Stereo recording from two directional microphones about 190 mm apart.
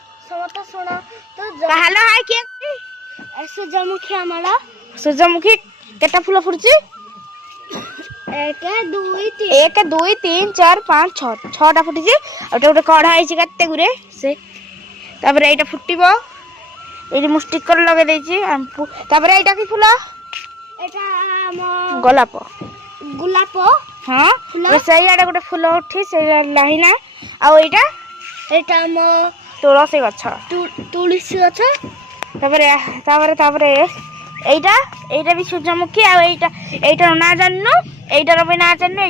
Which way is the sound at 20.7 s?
55° right (ahead or behind).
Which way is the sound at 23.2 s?
35° right (ahead or behind).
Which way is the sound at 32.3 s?
40° right (ahead or behind).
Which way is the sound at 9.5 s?
15° right (ahead or behind).